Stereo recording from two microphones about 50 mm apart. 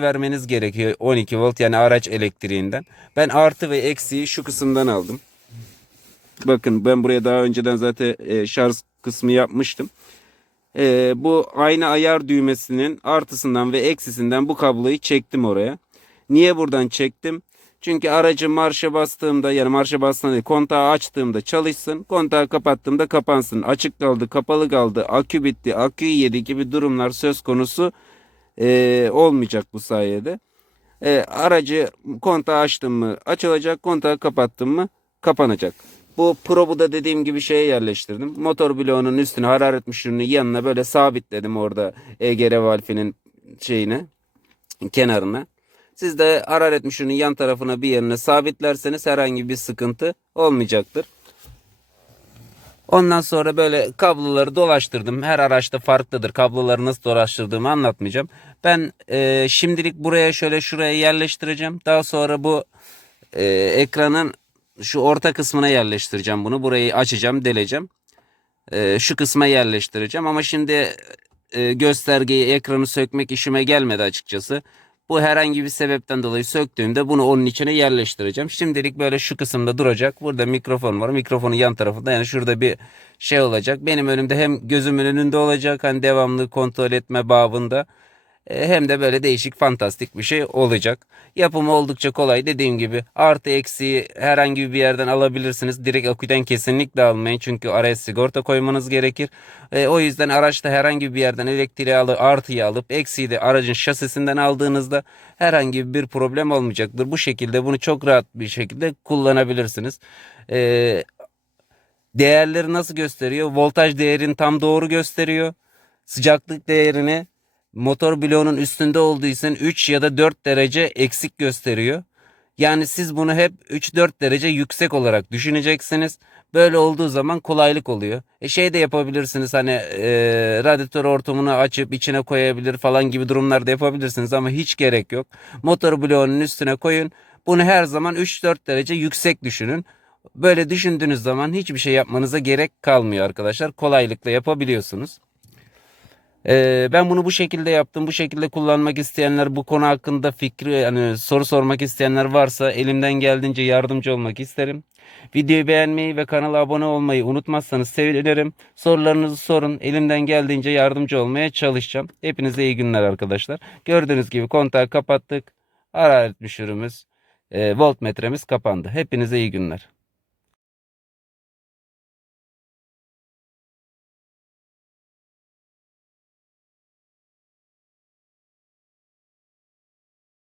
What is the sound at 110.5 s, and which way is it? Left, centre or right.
Speech, centre.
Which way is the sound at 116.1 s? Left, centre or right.
Right.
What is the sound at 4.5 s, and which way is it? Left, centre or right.
Speech, right.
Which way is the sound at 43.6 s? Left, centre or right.
Right.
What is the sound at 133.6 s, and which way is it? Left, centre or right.
Speech, right.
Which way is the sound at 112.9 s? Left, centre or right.
Right.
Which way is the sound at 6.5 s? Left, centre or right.
Right.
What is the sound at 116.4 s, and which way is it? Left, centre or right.
Speech, right.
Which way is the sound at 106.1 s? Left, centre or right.
Right.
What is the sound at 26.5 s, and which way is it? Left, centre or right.
Speech, centre.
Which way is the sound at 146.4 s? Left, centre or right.
Right.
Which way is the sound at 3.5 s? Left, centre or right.
Centre.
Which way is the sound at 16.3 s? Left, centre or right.
Right.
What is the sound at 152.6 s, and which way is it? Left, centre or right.
Speech, centre.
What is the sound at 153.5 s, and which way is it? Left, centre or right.
Speech, centre.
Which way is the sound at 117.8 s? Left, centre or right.
Right.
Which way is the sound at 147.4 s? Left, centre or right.
Right.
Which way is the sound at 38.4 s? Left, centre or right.
Right.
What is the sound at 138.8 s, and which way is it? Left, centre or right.
Speech, right.